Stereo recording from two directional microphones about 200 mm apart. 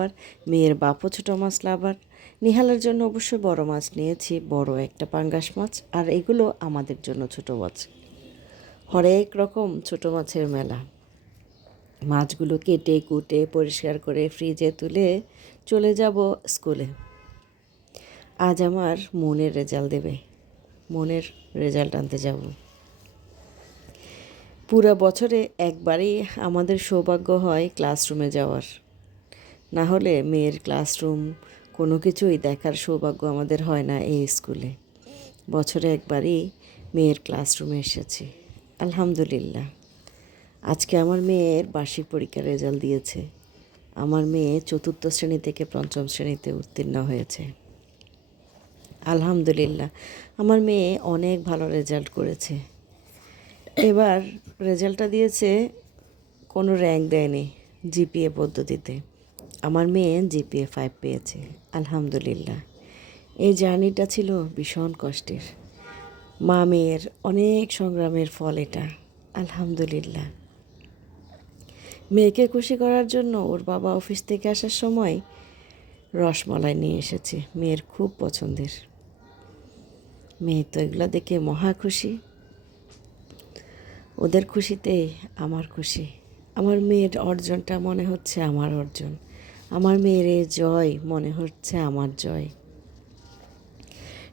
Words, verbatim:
মেয়ের বাপও ছোটো মাছ লাভার। নিহালের জন্য অবশ্যই বড় মাছ নিয়েছি, বড় একটা পাঙ্গাস মাছ, আর এগুলো আমাদের জন্য ছোটো মাছ। হরেক রকম ছোটো মাছের মেলা। মাছগুলো কেটে কুটে পরিষ্কার করে ফ্রিজে তুলে চলে যাব স্কুলে। আজ আমার মনের রেজাল্ট দেবে, মনের রেজাল্ট আনতে যাব। পুরা বছরে একবারই আমাদের সৌভাগ্য হয় ক্লাসরুমে যাওয়ার, না হলে মেয়ের ক্লাসরুম কোনো কিছুই দেখার সৌভাগ্য আমাদের হয় না এই স্কুলে। বছরে একবারই মেয়ের ক্লাসরুমে এসেছি, আলহামদুলিল্লাহ। আজকে আমার মেয়ের বার্ষিক পরীক্ষার রেজাল্ট দিয়েছে। আমার মেয়ে চতুর্থ শ্রেণী থেকে পঞ্চম শ্রেণীতে উত্তীর্ণ হয়েছে, আলহামদুলিল্লাহ। আমার মেয়ে অনেক ভালো রেজাল্ট করেছে। এবার রেজাল্টটা দিয়েছে, কোনো র্যাঙ্ক দেয়নি, জিপিএ পদ্ধতিতে। আমার মেয়ে জিপিএ ফাইভ পেয়েছে, আলহামদুলিল্লাহ। এই জার্নিটা ছিল ভীষণ কষ্টের, মা মেয়ের অনেক সংগ্রামের ফল এটা, আলহামদুলিল্লাহ। মেয়েকে খুশি করার জন্য ওর বাবা অফিস থেকে আসার সময় রসমালাই নিয়ে এসেছে, মেয়ের খুব পছন্দের। মেয়ে তো এগুলো দেখে মহা খুশি। ওদের খুশিতে আমার খুশি। আমার মেয়ের অর্জনটা মনে হচ্ছে আমার অর্জন, আমার মেয়ের জয় মনে হচ্ছে আমার জয়।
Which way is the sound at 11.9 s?
35° right (ahead or behind).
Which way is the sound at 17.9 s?
40° right (ahead or behind).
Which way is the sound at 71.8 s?
40° right (ahead or behind).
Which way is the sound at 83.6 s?
40° right (ahead or behind).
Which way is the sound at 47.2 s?
40° right (ahead or behind).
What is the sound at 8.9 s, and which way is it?
Speech, 35° right (ahead or behind).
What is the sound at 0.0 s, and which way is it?
Speech, 45° right (ahead or behind).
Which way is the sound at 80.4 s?
40° right (ahead or behind).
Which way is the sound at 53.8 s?
45° right (ahead or behind).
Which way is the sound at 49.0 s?
40° right (ahead or behind).